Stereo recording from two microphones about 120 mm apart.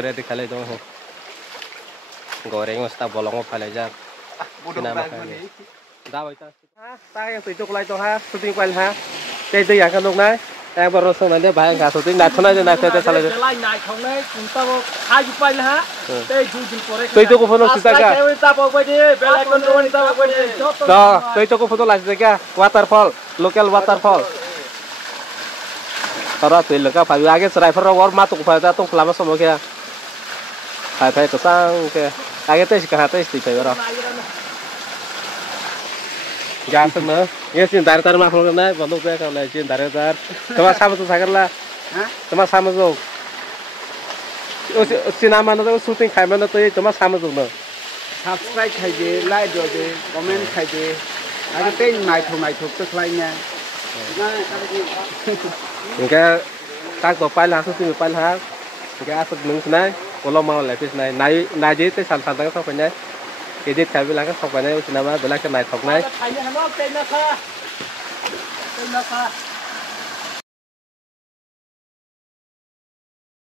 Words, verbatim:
Berarti kali itu goreng mesti bolong apa aja. Kenapa kali? Dah baca. Ah, tak yang tujuh kulai tu ha, syuting kual ha. Jadi yang kan dong na, yang baru sang nanti bahaya kan syuting. Nak thona je nak saya salah je. Lain nak thong na, kita mau hari kual ha. Jadi jujur korek. Tujuh ko foto kita ka. Kita bawa je, belai kontrol kita bawa je. Dah, tujuh ko foto lagi je. Waterfall, local waterfall. Kalau tu ilmu kan, pagi aja serai perlu war matuk pada tu kelama semua kia. Hai hai kesang ke, aja tu sekarang tu istiq berapa. Jangan semua, ini cinta tar mak kalau kena, bantu saya kalau cinta tar. Temas sama tu sakar lah, temas sama tu. Sinema tu syuting kamera tu temas sama tu no. Subscribe saja, like saja, komen saja. Aja tu naik tu naik tu tu selainnya. Enggak, tak topai lah, syuting topai lah. Enggak asal nung senai, kalau mau lepas senai, naik naik je, sam sam tengah sok penjai. Edit kami lah kan sok penjai, sinema bela kan naik sok naik.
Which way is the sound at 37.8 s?
40° left (ahead or behind).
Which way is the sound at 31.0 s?
5° right (ahead or behind).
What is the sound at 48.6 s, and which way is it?
Speech, 5° left (ahead or behind).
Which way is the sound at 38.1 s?
60° left (ahead or behind).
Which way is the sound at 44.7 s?
25° left (ahead or behind).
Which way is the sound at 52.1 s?
15° left (ahead or behind).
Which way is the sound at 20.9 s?
5° right (ahead or behind).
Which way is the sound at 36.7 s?
10° left (ahead or behind).